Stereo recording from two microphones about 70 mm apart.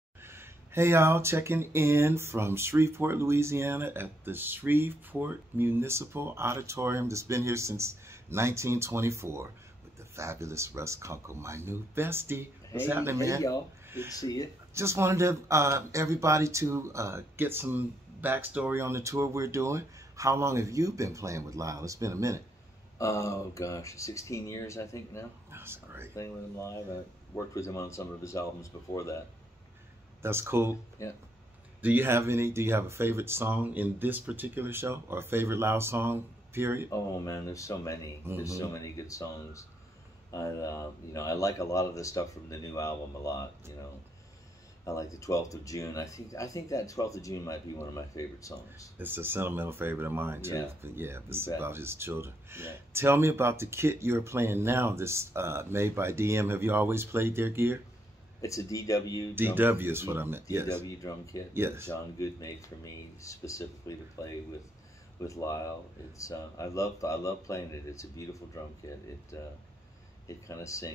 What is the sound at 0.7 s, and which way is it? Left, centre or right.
Speech, right.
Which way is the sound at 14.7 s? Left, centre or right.
Right.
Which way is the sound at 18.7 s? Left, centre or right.
Right.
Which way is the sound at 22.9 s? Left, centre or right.
Left.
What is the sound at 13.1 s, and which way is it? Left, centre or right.
Speech, right.